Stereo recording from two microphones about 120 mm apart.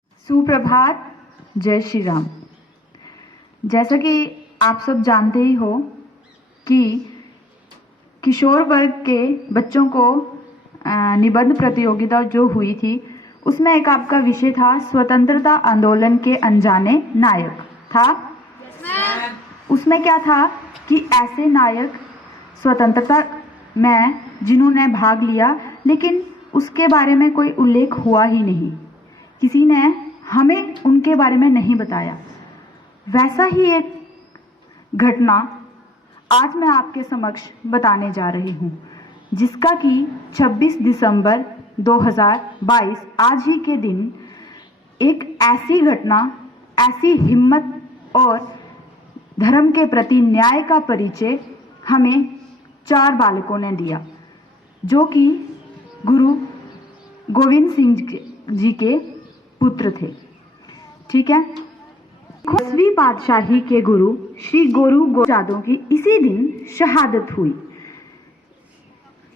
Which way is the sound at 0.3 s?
30° left (ahead or behind).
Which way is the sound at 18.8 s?
15° left (ahead or behind).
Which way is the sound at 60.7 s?
30° left (ahead or behind).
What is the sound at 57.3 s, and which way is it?
A woman's voice, 30° left (ahead or behind).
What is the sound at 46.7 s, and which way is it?
A woman's voice, 35° left (ahead or behind).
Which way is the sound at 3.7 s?
35° left (ahead or behind).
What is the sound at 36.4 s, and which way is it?
A woman's voice, 30° left (ahead or behind).